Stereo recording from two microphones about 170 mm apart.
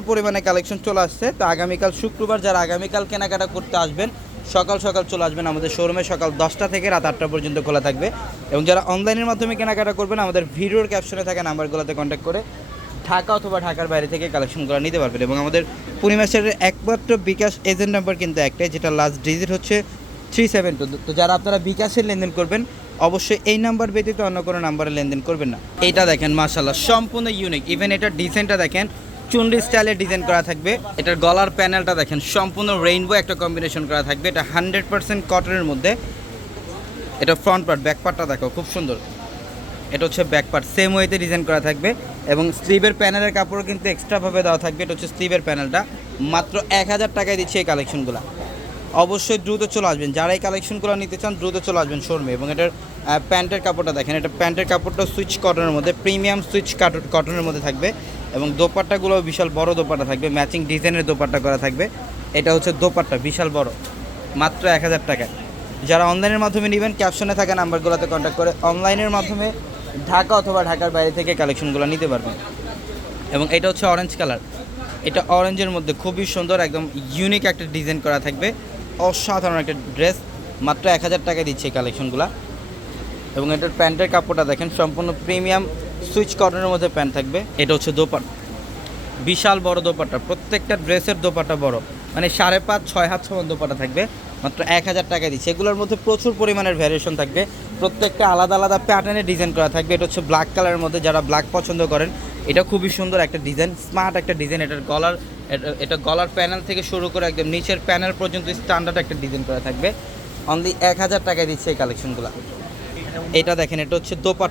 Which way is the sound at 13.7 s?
15° right (ahead or behind).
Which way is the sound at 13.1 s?
25° right (ahead or behind).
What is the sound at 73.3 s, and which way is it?
Speech, 5° right (ahead or behind).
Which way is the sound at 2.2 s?
5° left (ahead or behind).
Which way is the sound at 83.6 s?
15° right (ahead or behind).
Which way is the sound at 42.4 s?
25° right (ahead or behind).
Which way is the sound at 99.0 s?
10° right (ahead or behind).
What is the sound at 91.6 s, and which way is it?
Speech, 5° right (ahead or behind).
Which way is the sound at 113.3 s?
5° right (ahead or behind).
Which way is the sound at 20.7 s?
25° right (ahead or behind).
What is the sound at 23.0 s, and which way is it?
Speech, centre (ahead or behind).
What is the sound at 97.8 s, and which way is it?
Speech, 30° right (ahead or behind).